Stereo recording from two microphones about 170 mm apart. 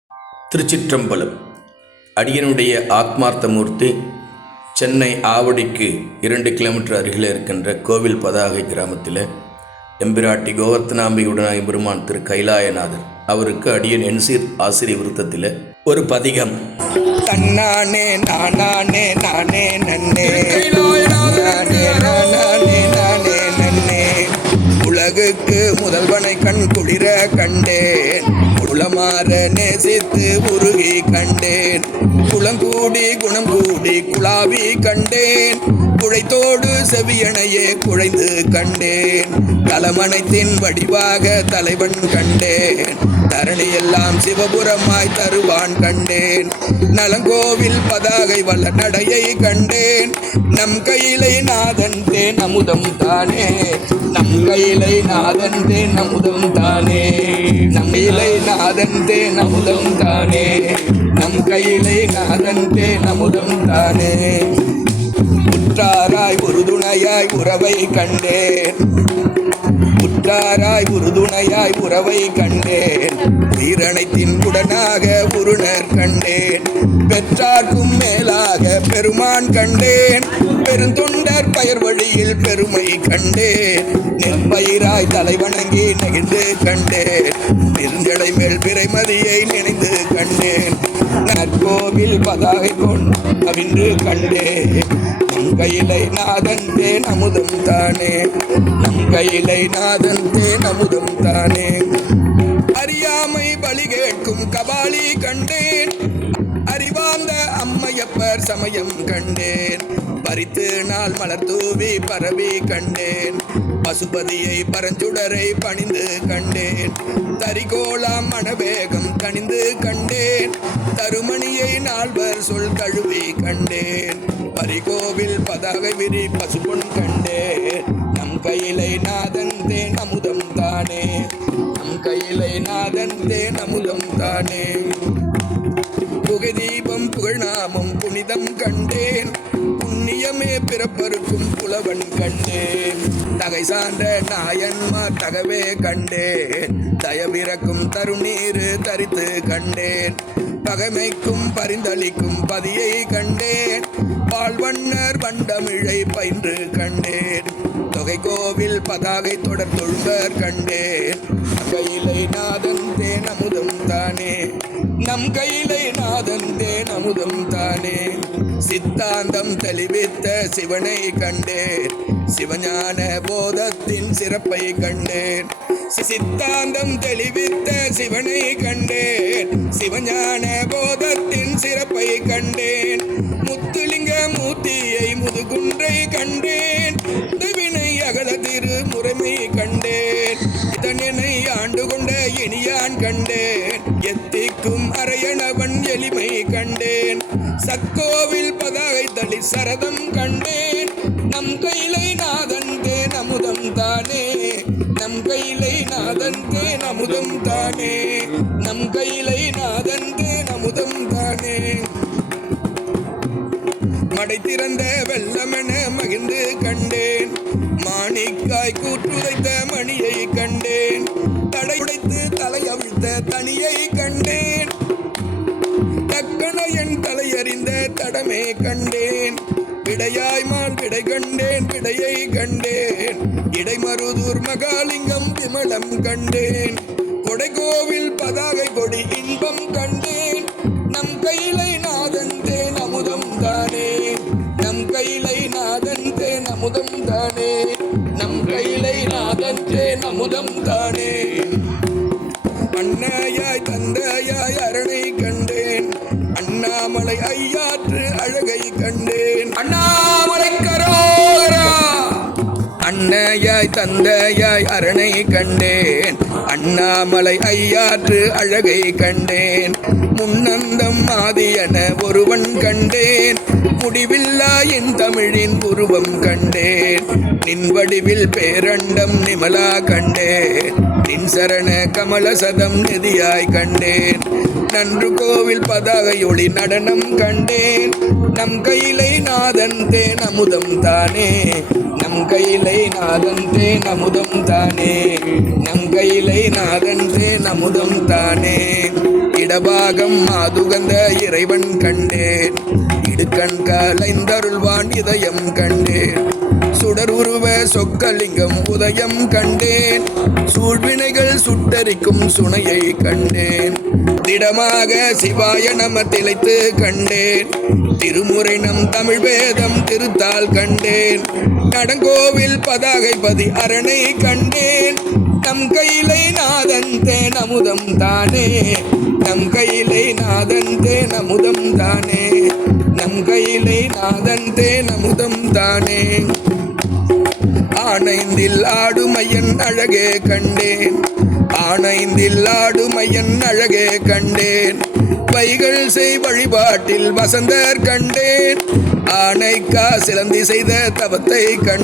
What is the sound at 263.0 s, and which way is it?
Music, 15° left (ahead or behind).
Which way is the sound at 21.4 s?
20° left (ahead or behind).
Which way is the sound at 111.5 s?
15° left (ahead or behind).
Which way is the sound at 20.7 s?
5° right (ahead or behind).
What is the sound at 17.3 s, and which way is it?
Music, 15° left (ahead or behind).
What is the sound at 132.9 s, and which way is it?
Music, 15° left (ahead or behind).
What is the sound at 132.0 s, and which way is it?
Music, 5° left (ahead or behind).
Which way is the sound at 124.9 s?
15° left (ahead or behind).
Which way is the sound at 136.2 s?
15° left (ahead or behind).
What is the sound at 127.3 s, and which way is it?
Music, 15° left (ahead or behind).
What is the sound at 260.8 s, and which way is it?
Music, 10° right (ahead or behind).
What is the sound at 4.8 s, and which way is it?
Speech, 15° right (ahead or behind).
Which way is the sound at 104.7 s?
15° left (ahead or behind).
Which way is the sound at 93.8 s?
15° left (ahead or behind).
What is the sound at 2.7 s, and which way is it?
Speech, 15° right (ahead or behind).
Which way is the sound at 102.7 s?
15° left (ahead or behind).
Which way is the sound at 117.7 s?
15° left (ahead or behind).